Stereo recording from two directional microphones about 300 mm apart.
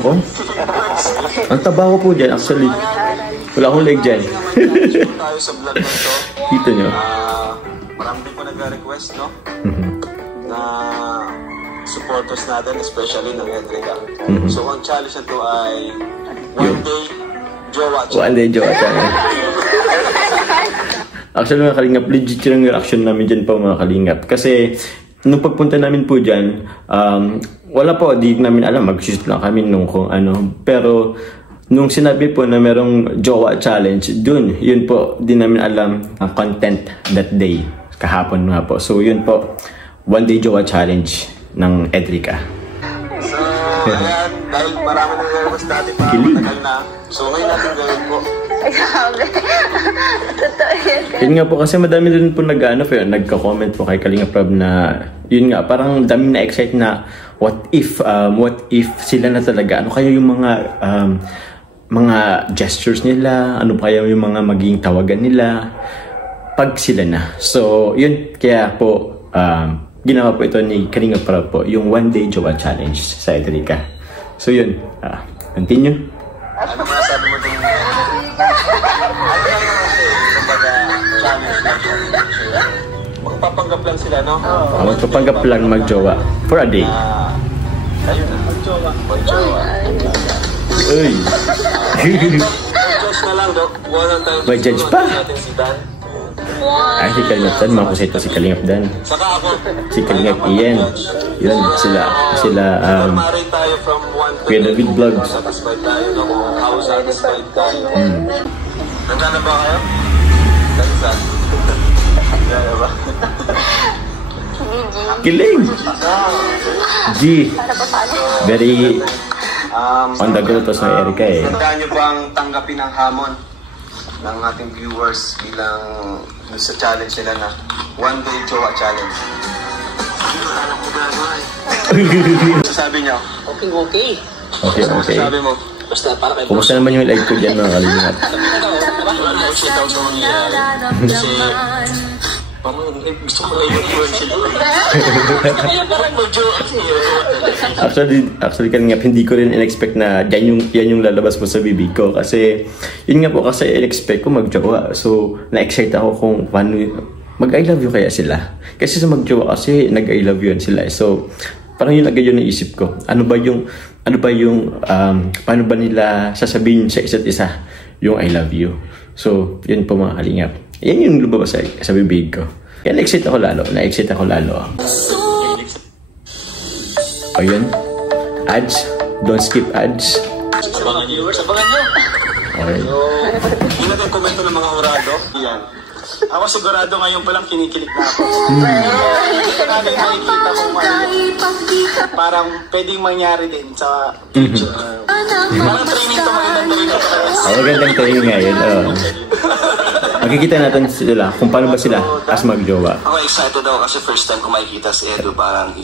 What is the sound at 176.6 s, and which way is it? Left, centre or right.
Music, centre.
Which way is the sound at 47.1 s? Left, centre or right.
Centre.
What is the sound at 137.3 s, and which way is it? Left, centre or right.
Speech, centre.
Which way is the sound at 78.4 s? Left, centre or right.
Centre.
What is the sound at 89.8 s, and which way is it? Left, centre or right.
Bird, centre.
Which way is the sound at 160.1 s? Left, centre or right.
Centre.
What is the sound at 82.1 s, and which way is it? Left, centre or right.
Music, centre.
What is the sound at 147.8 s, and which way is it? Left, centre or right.
Speech, centre.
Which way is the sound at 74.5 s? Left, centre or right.
Centre.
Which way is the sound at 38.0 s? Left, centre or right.
Centre.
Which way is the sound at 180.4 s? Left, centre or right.
Centre.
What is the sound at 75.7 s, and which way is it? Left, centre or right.
Speech, centre.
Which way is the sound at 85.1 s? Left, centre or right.
Centre.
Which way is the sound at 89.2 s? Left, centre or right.
Centre.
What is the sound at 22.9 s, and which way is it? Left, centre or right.
Speech, centre.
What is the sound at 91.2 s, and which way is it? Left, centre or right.
Speech, centre.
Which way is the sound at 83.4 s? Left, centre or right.
Centre.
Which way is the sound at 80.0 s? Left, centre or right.
Centre.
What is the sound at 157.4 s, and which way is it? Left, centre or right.
Speech, centre.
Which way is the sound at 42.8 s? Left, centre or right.
Centre.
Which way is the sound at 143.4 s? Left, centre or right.
Centre.